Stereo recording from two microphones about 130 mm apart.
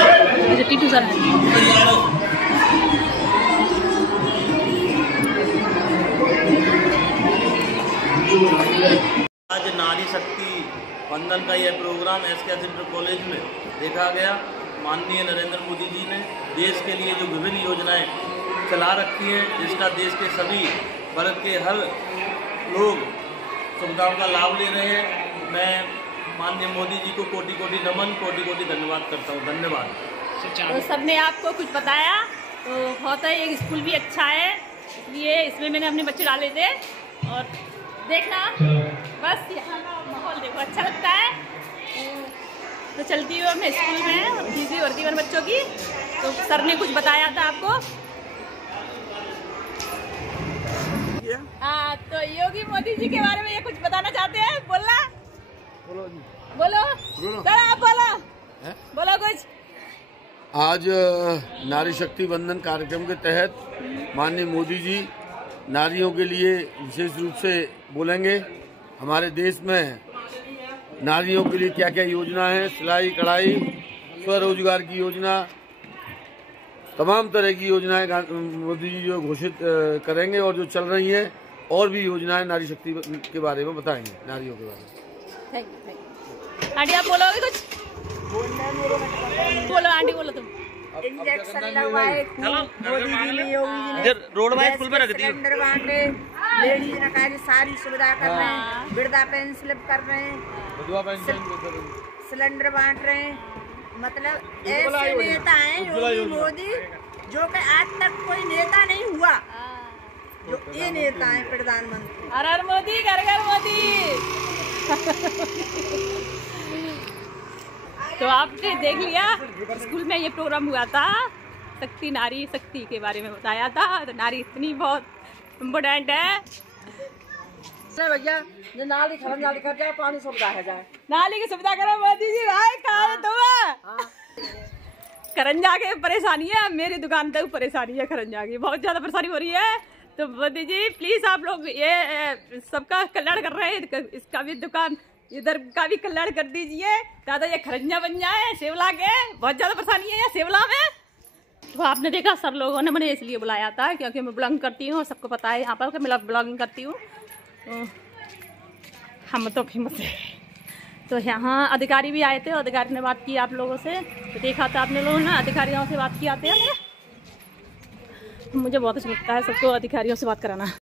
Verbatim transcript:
Titu sir आज नारी शक्ति वंदन का यह प्रोग्राम एस के इंटर कॉलेज में देखा गया। माननीय नरेंद्र मोदी जी ने देश के लिए जो विभिन्न योजनाएं चला रखी हैं, जिसका देश के सभी वर्ग के हर लोग सुविधाओं का लाभ ले रहे हैं। मैं माननीय मोदी जी को कोटि कोटि नमन, कोटि कोटि धन्यवाद करता हूँ। धन्यवाद। तो सबने आपको कुछ बताया तो बहुत है, एक स्कूल भी अच्छा है, इसलिए इसमें मैंने अपने बच्चे डाले थे। और देखना बस यहाँ का माहौल देखो, अच्छा लगता है। तो चलती हूँ मैं स्कूल में फीस भी भरती हूँ बच्चों की। तो सर ने कुछ बताया था आपको। हाँ, तो योगी मोदी जी के बारे में ये कुछ बताना चाहते हैं, बोलना बोलो जी। बोलो सर, आप बोलो है? बोलो कुछ। आज नारी शक्ति वंदन कार्यक्रम के तहत माननीय मोदी जी नारियों के लिए विशेष रूप से बोलेंगे। हमारे देश में नारियों के लिए क्या क्या योजना है, सिलाई कढ़ाई, स्वरोजगार की योजना, तमाम तरह की योजनाएं मोदी जी जो घोषित करेंगे और जो चल रही हैं, और भी योजनाएं नारी शक्ति के बारे में बताएंगे, नारियों के बारे में। Thank you, thank you. Aunty आप बोलोगे कुछ? बोलो आंटी, बोलो तुम। इंजेक्शन लगवाए, मोदी जी ने, योगी जी ने रोड वाइज स्कूल में रख दी, सिलेंडर बांटे, लेडीज ने कहा सारी सुविधा कर रहे हैं, वृद्धा पेंशन कर रहे हैं, सिलेंडर बांट रहे हैं। मतलब ऐसे नेता हैं योगी मोदी जो कि आज तक कोई नेता नहीं हुआ, जो ये नेता है प्रधानमंत्री। हर हर मोदी, घर घर मोदी। तो आपने देख लिया, स्कूल में ये प्रोग्राम हुआ था, शक्ति नारी शक्ति के बारे में बताया था। तो नारी इतनी बहुत इम्पोर्टेंट है भैया, जो नाली खराब नाली कर जाए, पानी सुविधा है जाए, नाली की सुविधा करो मोदी जी भाई। कहा तुम खरंजा के परेशानी है, मेरी दुकान तक परेशानी है, खरंजा की बहुत ज्यादा परेशानी हो रही है। तो मोदी जी प्लीज आप लोग ये सबका कल्याण कर रहे हैं, इसका भी दुकान इधर का भी कल्याण कर दीजिए, दादा ये खरंजा बन जाए। सेवला के बहुत ज्यादा परेशानी है सेवला में। तो आपने देखा सर लोगों ने मुझे इसलिए बुलाया था क्योंकि मैं ब्लॉगिंग करती हूँ, सबको पता है यहाँ पर कि मैं ब्लॉगिंग करती हूँ। तो हम तो फेमस है। तो यहाँ अधिकारी भी आए थे, अधिकारी ने बात की आप लोगों से, तो देखा था आपने लोगों ने, अधिकारियों से बात किया थे। मुझे बहुत अच्छा लगता है सबको अधिकारियों से बात कराना।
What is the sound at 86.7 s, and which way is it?
Speech, 10° right (ahead or behind).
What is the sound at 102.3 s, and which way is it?
A woman's voice, 50° left (ahead or behind).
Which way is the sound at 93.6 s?
Centre (ahead or behind).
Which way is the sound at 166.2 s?
10° right (ahead or behind).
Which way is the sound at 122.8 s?
Centre (ahead or behind).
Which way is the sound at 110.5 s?
50° left (ahead or behind).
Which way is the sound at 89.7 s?
10° right (ahead or behind).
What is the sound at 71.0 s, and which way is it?
Speech, 15° left (ahead or behind).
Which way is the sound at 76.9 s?
15° left (ahead or behind).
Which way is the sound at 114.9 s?
15° right (ahead or behind).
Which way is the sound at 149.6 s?
15° right (ahead or behind).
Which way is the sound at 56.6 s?
25° right (ahead or behind).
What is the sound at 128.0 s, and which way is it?
Speech, 35° left (ahead or behind).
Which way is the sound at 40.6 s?
10° right (ahead or behind).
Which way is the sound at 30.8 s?
5° right (ahead or behind).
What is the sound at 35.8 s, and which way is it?
A woman's voice, 10° right (ahead or behind).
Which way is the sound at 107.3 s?
65° left (ahead or behind).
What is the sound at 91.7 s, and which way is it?
A man's voice, 35° left (ahead or behind).